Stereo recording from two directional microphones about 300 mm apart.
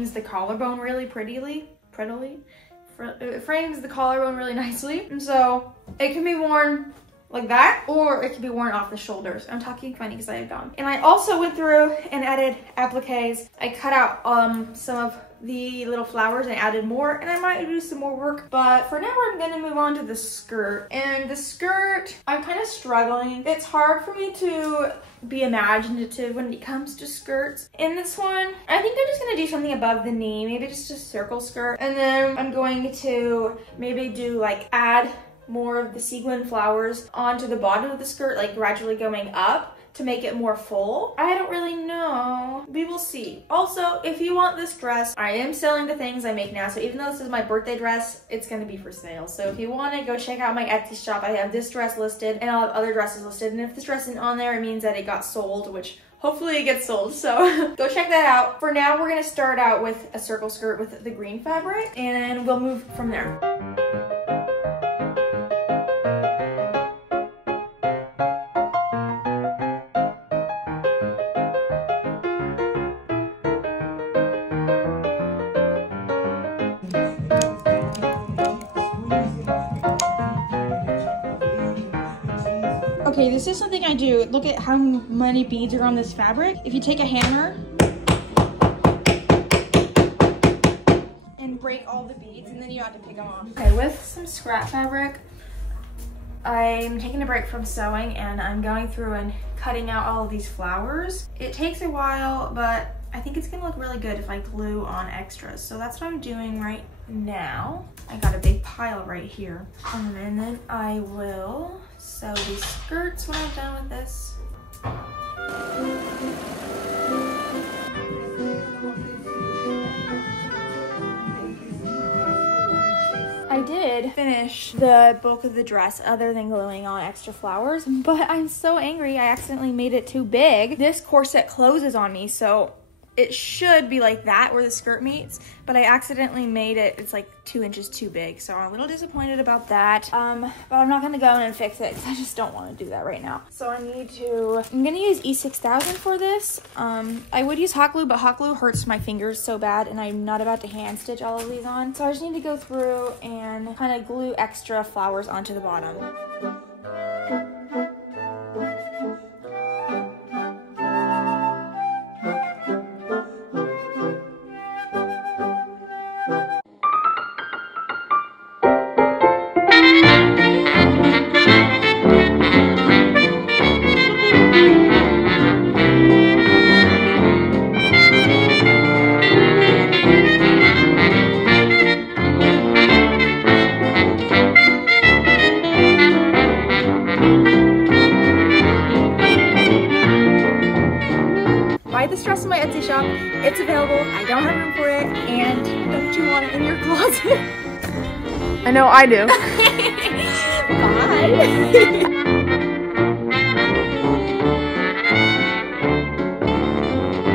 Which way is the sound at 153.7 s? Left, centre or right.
Centre.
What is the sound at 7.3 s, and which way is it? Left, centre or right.
A woman's voice, centre.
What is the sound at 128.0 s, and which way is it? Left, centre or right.
A woman's voice, left.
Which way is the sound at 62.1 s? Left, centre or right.
Centre.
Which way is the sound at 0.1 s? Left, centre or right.
Centre.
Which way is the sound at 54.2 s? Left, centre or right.
Centre.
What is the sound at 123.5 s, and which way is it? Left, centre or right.
A woman's voice, centre.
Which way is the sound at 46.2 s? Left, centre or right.
Centre.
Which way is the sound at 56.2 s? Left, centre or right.
Centre.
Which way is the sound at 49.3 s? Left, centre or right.
Centre.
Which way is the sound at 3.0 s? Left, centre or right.
Centre.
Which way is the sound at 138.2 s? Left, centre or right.
Left.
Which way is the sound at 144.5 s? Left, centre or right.
Centre.